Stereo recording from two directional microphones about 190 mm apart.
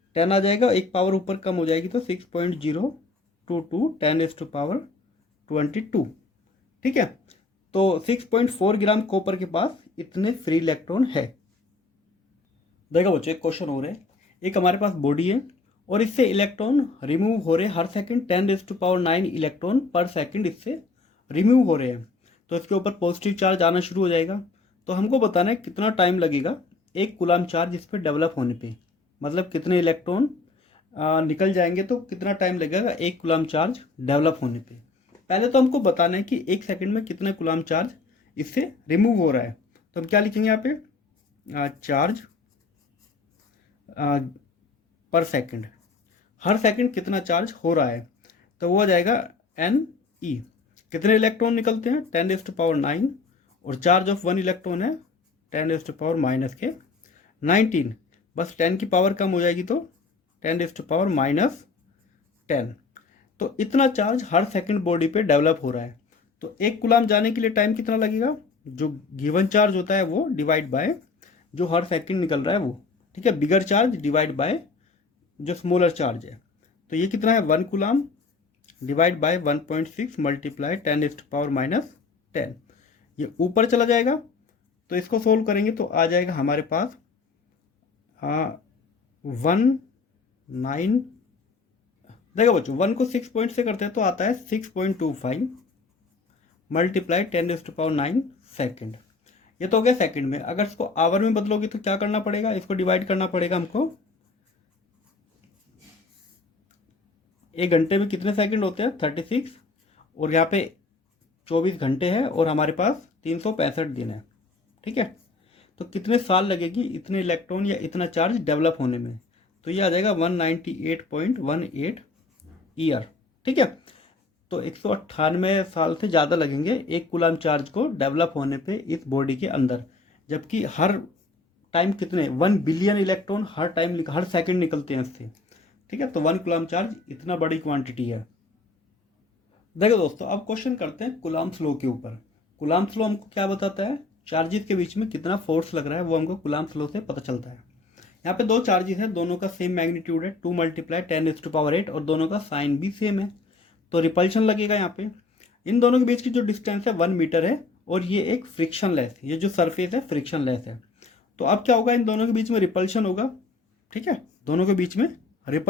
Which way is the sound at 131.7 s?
25° left (ahead or behind).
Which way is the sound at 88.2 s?
50° left (ahead or behind).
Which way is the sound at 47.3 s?
45° left (ahead or behind).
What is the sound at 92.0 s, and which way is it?
Speech, 40° left (ahead or behind).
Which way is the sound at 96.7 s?
40° left (ahead or behind).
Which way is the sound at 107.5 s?
30° left (ahead or behind).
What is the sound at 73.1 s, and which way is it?
Speech, 35° left (ahead or behind).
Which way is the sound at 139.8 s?
35° left (ahead or behind).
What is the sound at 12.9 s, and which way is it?
Speech, 35° left (ahead or behind).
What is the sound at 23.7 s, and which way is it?
Speech, 30° left (ahead or behind).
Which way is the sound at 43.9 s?
50° left (ahead or behind).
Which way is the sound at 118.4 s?
35° left (ahead or behind).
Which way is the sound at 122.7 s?
30° left (ahead or behind).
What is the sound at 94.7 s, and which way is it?
Speech, 40° left (ahead or behind).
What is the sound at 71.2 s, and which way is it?
Speech, 30° left (ahead or behind).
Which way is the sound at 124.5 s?
30° left (ahead or behind).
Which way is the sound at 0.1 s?
30° left (ahead or behind).